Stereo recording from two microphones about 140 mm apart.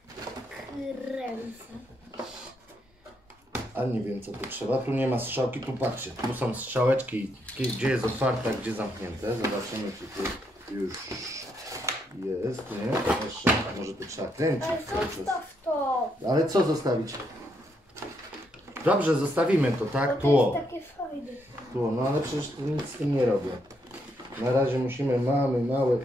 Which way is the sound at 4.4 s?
15° right (ahead or behind).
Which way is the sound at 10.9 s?
20° right (ahead or behind).